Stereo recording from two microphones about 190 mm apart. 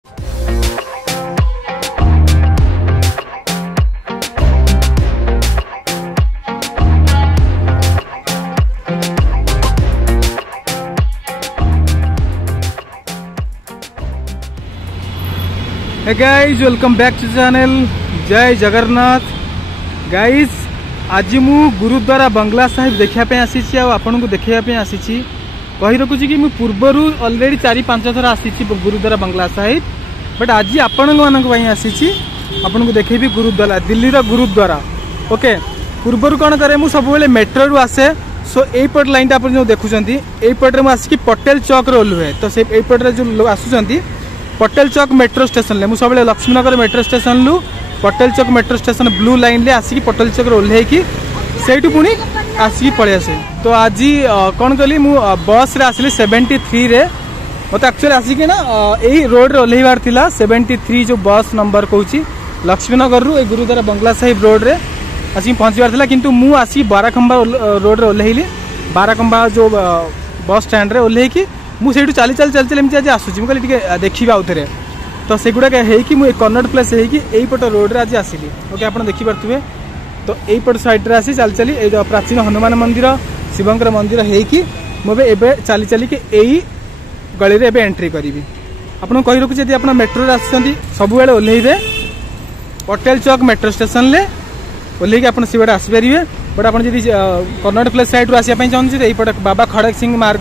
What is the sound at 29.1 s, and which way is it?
Speech, 10° right (ahead or behind).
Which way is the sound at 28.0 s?
5° left (ahead or behind).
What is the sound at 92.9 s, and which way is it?
Speech, 5° right (ahead or behind).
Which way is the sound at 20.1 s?
5° left (ahead or behind).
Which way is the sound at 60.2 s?
10° left (ahead or behind).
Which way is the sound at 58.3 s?
20° right (ahead or behind).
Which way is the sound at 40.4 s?
5° right (ahead or behind).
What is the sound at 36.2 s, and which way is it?
A man's voice, 10° right (ahead or behind).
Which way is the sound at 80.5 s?
5° right (ahead or behind).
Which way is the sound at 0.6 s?
Centre (ahead or behind).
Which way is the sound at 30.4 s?
5° left (ahead or behind).